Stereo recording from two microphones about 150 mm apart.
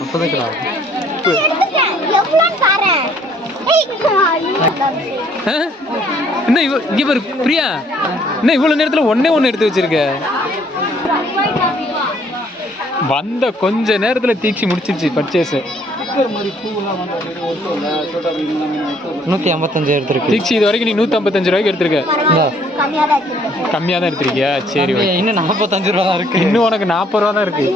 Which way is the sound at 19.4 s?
60° right (ahead or behind).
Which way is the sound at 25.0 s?
75° right (ahead or behind).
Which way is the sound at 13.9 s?
5° right (ahead or behind).